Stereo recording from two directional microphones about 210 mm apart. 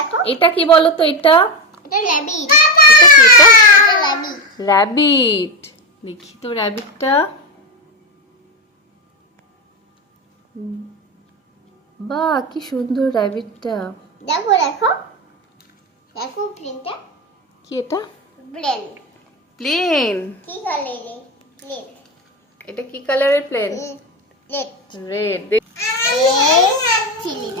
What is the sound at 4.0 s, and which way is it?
A child's voice, 20° left (ahead or behind).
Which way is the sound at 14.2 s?
55° left (ahead or behind).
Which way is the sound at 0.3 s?
25° left (ahead or behind).